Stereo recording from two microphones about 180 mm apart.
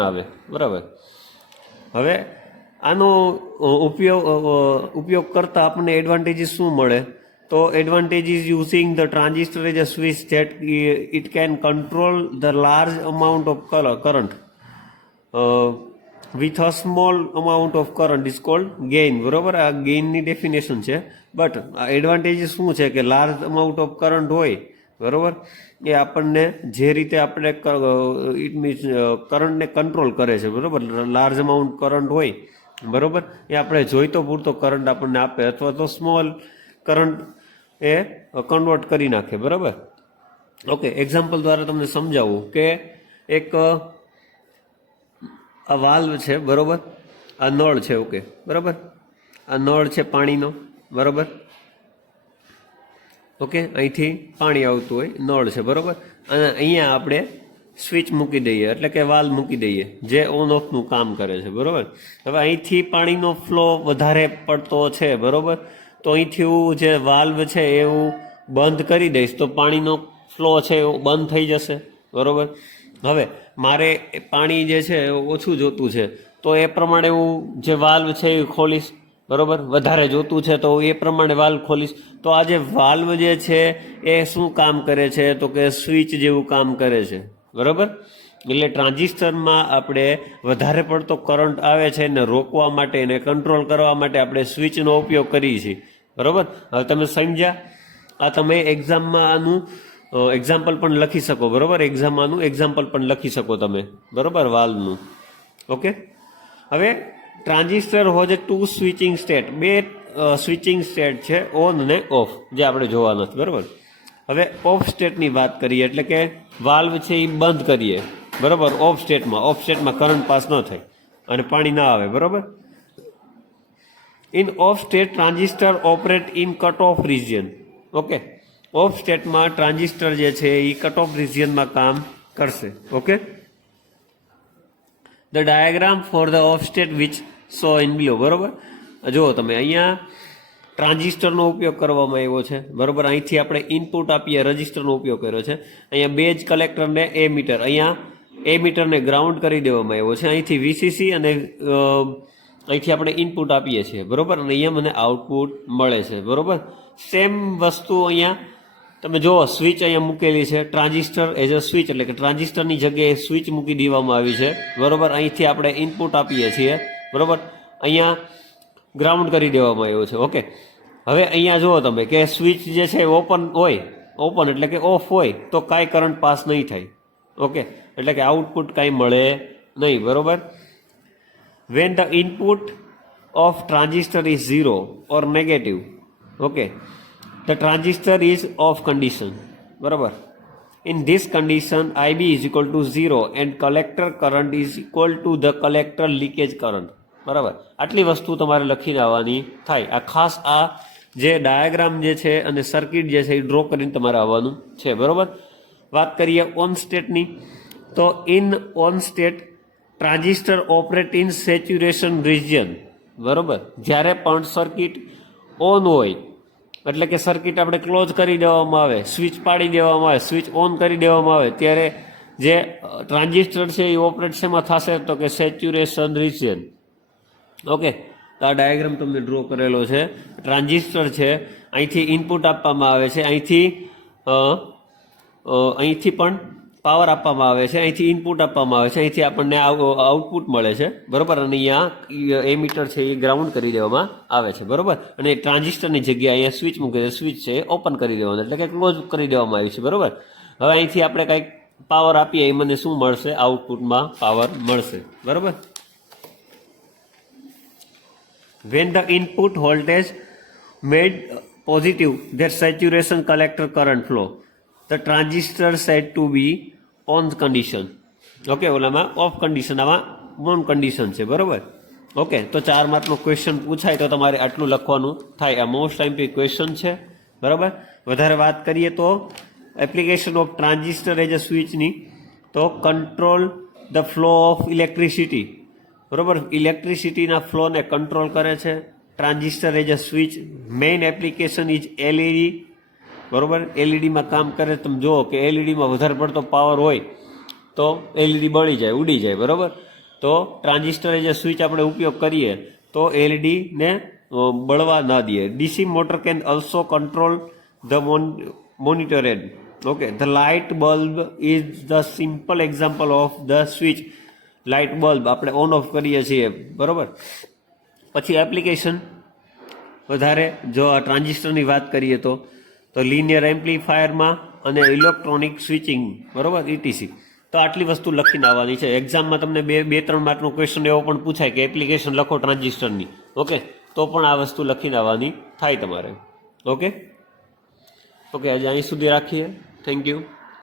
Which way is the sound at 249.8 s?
30° left (ahead or behind).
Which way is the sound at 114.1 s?
45° left (ahead or behind).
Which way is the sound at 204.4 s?
30° left (ahead or behind).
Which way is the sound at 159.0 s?
35° left (ahead or behind).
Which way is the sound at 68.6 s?
45° left (ahead or behind).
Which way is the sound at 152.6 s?
35° left (ahead or behind).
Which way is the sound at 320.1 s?
45° left (ahead or behind).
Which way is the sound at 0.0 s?
30° left (ahead or behind).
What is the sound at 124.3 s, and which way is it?
A man's voice, 40° left (ahead or behind).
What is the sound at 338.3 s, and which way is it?
A man's voice, 30° left (ahead or behind).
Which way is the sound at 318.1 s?
45° left (ahead or behind).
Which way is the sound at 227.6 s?
35° left (ahead or behind).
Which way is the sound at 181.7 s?
45° left (ahead or behind).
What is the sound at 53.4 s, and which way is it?
A man's voice, 60° left (ahead or behind).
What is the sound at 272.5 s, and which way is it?
A man's voice, 45° left (ahead or behind).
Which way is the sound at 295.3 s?
35° left (ahead or behind).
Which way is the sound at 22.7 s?
50° left (ahead or behind).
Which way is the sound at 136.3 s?
55° left (ahead or behind).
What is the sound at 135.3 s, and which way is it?
A man's voice, 50° left (ahead or behind).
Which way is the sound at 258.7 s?
45° left (ahead or behind).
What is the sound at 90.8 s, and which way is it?
Speech, 50° left (ahead or behind).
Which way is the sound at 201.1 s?
45° left (ahead or behind).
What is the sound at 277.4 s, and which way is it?
A man's voice, 45° left (ahead or behind).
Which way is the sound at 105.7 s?
45° left (ahead or behind).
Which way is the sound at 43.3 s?
55° left (ahead or behind).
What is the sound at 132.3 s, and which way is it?
A man's voice, 60° left (ahead or behind).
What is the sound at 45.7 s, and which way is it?
A man's voice, 55° left (ahead or behind).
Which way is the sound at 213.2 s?
35° left (ahead or behind).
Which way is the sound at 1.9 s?
45° left (ahead or behind).